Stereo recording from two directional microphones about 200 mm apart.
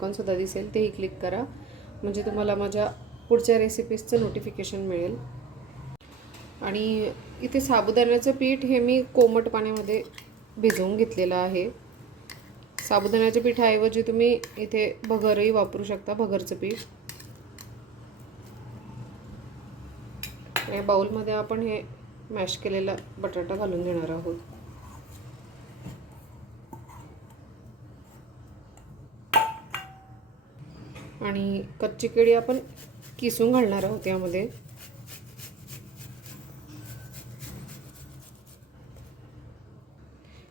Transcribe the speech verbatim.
आयकॉनसुद्धा दिसेल तेही क्लिक करा, म्हणजे तुम्हाला माझ्या पुढच्या रेसिपीजचं नोटिफिकेशन मिळेल. आणि इथे साबुदाण्याचं पीठ हे मी कोमट पाण्यामध्ये भिजवून घेतलेलं आहे. साबुदाण्याच्या पिठाऐवजी तुम्ही इथे भगरही वापरू शकता, भगरचं पीठ. या बाउलमध्ये आपण हे मॅश केलेला बटाटा घालून देणार आहोत. आणि कच्ची केळी आपण किसून घालणार आहोत यामध्ये.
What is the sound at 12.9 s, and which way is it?
A woman's voice, 40° right (ahead or behind).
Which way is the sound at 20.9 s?
30° right (ahead or behind).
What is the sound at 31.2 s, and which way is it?
A woman's voice, 45° right (ahead or behind).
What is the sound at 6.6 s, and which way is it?
A woman's voice, 40° right (ahead or behind).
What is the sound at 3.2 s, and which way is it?
Speech, 45° right (ahead or behind).